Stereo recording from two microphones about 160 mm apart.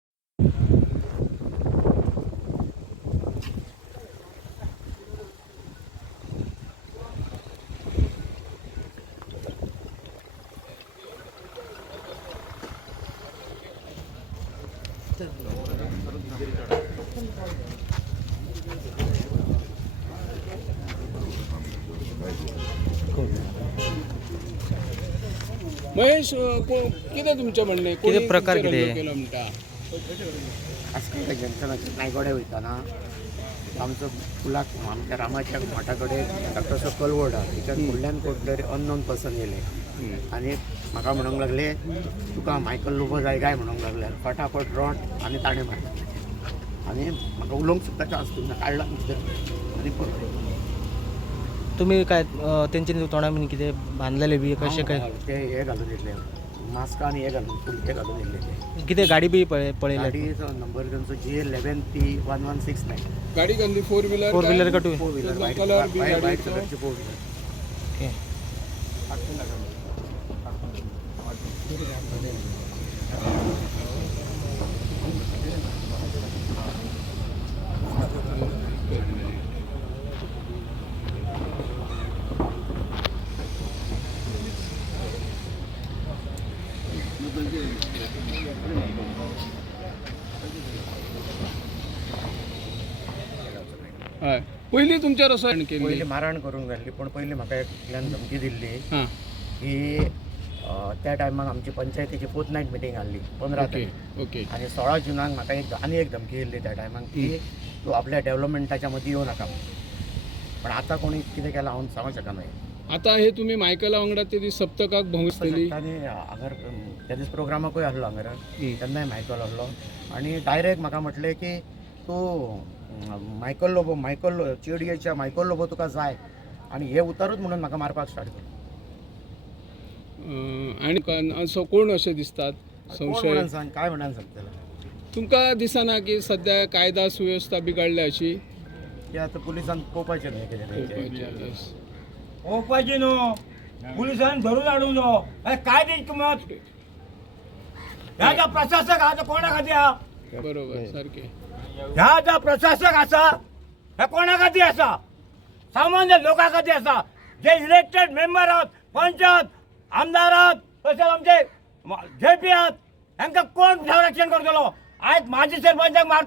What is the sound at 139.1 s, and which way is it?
Speech, 20° right (ahead or behind).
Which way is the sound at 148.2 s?
30° right (ahead or behind).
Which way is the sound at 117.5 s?
15° right (ahead or behind).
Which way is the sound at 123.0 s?
10° right (ahead or behind).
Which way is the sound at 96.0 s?
10° right (ahead or behind).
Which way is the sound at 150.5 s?
65° right (ahead or behind).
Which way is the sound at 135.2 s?
90° right.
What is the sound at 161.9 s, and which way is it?
A man's voice, 5° right (ahead or behind).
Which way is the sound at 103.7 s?
65° right (ahead or behind).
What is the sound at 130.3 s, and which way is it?
Speech, 65° right (ahead or behind).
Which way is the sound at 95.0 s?
90° right.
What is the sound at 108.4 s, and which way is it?
Speech, 15° right (ahead or behind).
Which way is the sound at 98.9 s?
70° right (ahead or behind).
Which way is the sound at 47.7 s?
10° right (ahead or behind).